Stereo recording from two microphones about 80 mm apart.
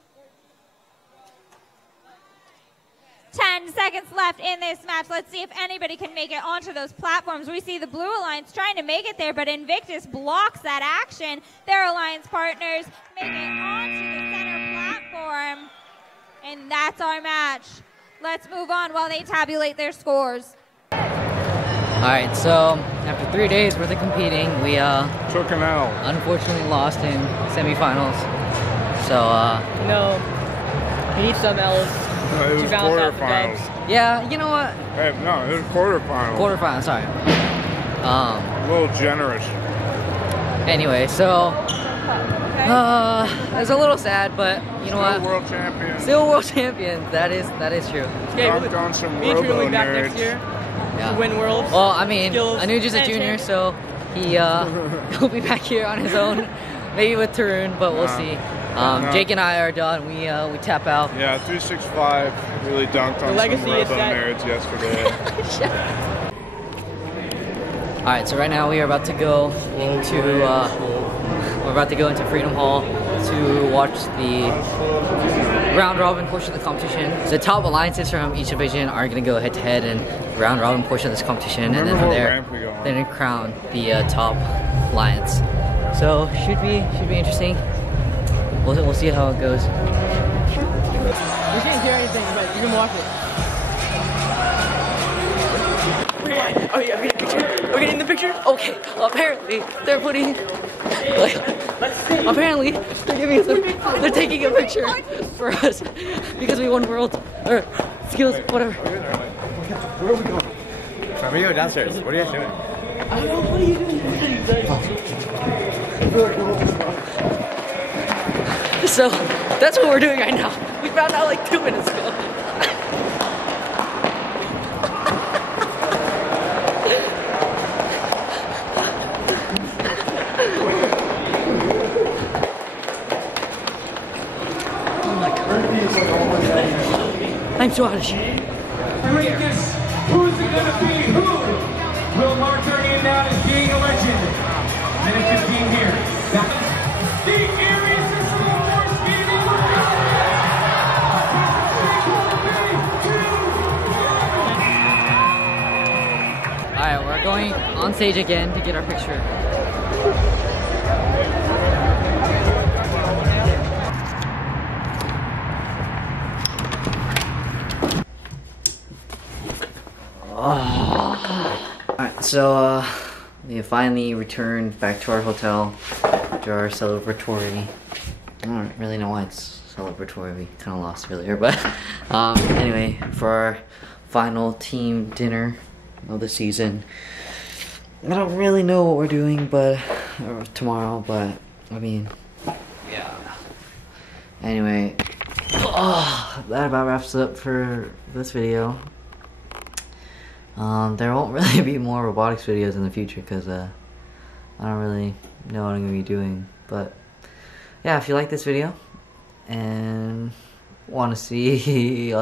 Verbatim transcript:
Ten seconds left in this match. Let's see if anybody can make it onto those platforms. We see the Blue Alliance trying to make it there, but Invictus blocks that action. Their alliance partners make it onto the center platform. And that's our match. Let's move on while they tabulate their scores. All right, so after three days worth of competing, we uh, took an L. Unfortunately lost in semifinals. So, uh... No, we need some L's. No, it was quarterfinals. Yeah, you know what? Hey, no, it was quarterfinals. Quarterfinals, sorry. Um, a little generous. Anyway, so uh, it's a little sad, but you know Still what? World champions. Still world champions. That is that is true. Okay, Knocked on some robo back nerds. Next year yeah. to win worlds. Well, I mean, Anuj is a junior, so he uh, he'll be back here on his own, maybe with Tarun, but we'll uh, see. Um, no. Jake and I are done. We uh, we tap out. Yeah, three six five really dunked on some robo nerds yesterday. All right, so right now we are about to go into uh, we're about to go into Freedom Hall to watch the round robin portion of the competition. The top alliances from each division are going to go head to head in round robin portion of this competition, and then from there, then crown the uh, top alliance. So should be should be interesting. We'll, we'll see how it goes. We can't hear anything, but you can watch it. Oh yeah, we're getting the picture? We're getting the picture? Okay, apparently they're putting... Like, apparently they're giving us a, they're taking a picture for us because we won world or skills, whatever. Where are we going? Where are we going downstairs? What are you guys doing? I don't know, what are you doing? So, that's what we're doing right now. We found out like two minutes ago. Oh my God. I'm so out of shape. Who's it gonna be? Who will mark their name down as being a legend? Minute fifteen here. That's the Erie System of Force Gaming Alright, we're going on stage again to get our picture. Oh. Alright, so uh, we have finally returned back to our hotel after our celebratory. I don't really know why it's celebratory, we kind of lost earlier, but um, anyway, for our final team dinner of the season. I don't really know what we're doing, but or tomorrow, but I mean, yeah. Anyway, oh, that about wraps up for this video. Um, there won't really be more robotics videos in the future because uh, I don't really know what I'm gonna be doing. But yeah, if you like this video and want to see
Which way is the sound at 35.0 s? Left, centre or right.
Left.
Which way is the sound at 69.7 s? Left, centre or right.
Right.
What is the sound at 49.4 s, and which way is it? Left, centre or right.
Speech, centre.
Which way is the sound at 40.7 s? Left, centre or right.
Centre.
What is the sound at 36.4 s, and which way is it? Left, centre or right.
Speech, centre.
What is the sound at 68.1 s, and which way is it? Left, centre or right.
Speech, centre.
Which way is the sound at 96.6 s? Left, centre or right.
Right.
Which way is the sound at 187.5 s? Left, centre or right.
Centre.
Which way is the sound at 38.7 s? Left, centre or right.
Left.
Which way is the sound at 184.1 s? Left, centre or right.
Centre.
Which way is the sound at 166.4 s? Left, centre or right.
Centre.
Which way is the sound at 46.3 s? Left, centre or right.
Centre.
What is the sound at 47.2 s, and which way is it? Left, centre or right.
Speech, centre.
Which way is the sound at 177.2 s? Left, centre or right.
Right.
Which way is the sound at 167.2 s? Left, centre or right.
Left.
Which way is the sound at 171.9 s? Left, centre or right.
Left.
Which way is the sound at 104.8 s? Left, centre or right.
Centre.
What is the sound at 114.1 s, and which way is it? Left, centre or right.
Speech, right.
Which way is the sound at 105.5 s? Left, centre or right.
Centre.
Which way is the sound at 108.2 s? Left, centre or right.
Centre.